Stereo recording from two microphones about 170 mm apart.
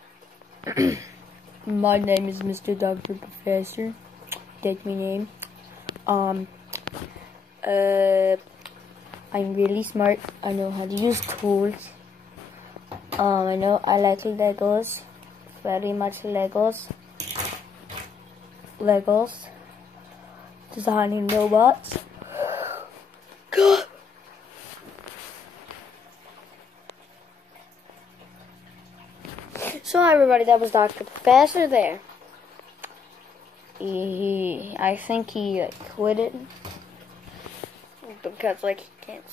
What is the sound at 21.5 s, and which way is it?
Wheeze, 15° right (ahead or behind).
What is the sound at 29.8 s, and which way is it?
Speech, 5° right (ahead or behind).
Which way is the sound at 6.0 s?
15° right (ahead or behind).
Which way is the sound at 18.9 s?
15° right (ahead or behind).